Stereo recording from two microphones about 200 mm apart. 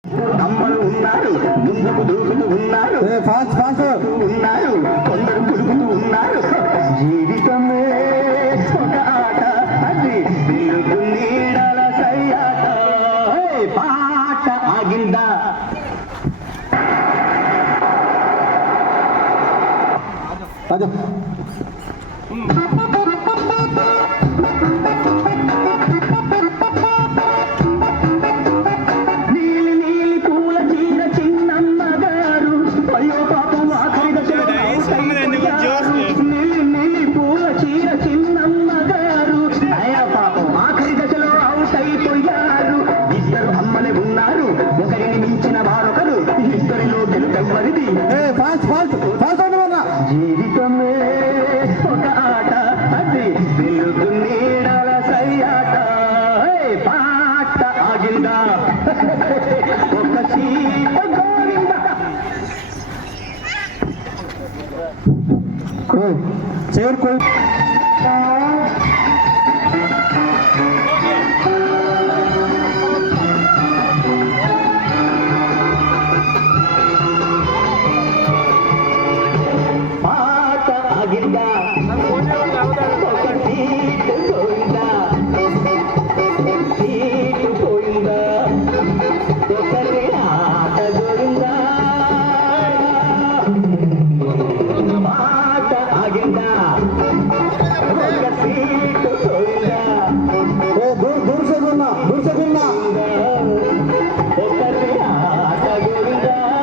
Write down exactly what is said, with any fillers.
అమ్మలు ఉన్నారు, ముందుకు దూకుతూ ఉన్నారు, ఫాస్ట్ ఫాస్ట్ ఉన్నారు, కొందరు పురుగుతూ ఉన్నారు. జీవితమే ఒక ఆట, అది వెలుగు నీడల సయ్యాట. పాట ఆగిందా? అదే జీవితమే ఒక ఆట, అది వెలుగు నీడల సయ్యాట. పాట ఆగిందా? ఒక సీత గోవింద. చేరుకో.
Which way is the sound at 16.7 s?
45° right (ahead or behind).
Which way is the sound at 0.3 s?
40° right (ahead or behind).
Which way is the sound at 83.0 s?
40° right (ahead or behind).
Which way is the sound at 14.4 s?
30° right (ahead or behind).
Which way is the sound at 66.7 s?
35° right (ahead or behind).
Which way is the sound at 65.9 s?
50° right (ahead or behind).